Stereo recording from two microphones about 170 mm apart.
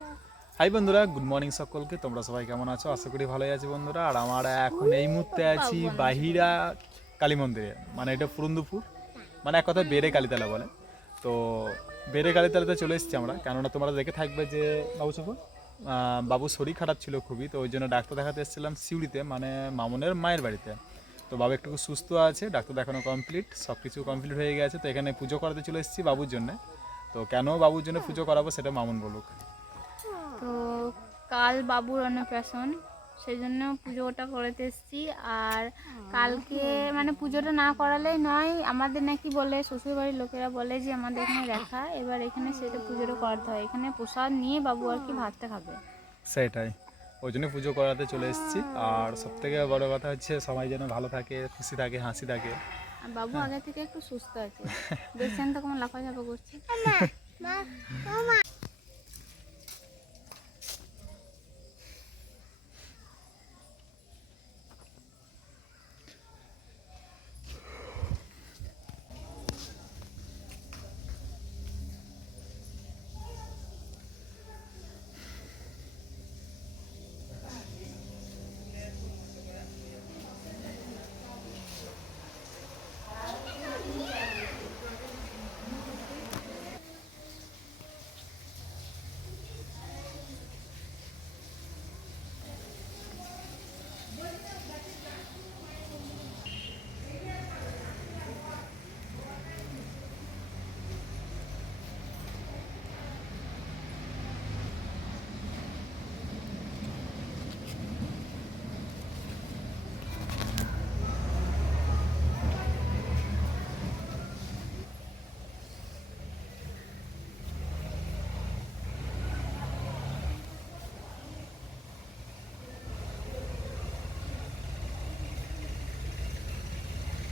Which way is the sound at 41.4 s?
15° right (ahead or behind).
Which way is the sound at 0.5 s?
5° right (ahead or behind).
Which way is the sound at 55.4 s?
10° right (ahead or behind).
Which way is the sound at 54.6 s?
Centre (ahead or behind).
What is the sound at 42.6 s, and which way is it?
Speech, 15° right (ahead or behind).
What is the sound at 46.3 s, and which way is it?
Speech, 5° left (ahead or behind).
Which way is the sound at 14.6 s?
15° right (ahead or behind).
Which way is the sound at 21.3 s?
5° right (ahead or behind).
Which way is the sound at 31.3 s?
10° right (ahead or behind).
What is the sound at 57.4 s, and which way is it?
A child's voice, 25° right (ahead or behind).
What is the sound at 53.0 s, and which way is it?
Speech, 15° right (ahead or behind).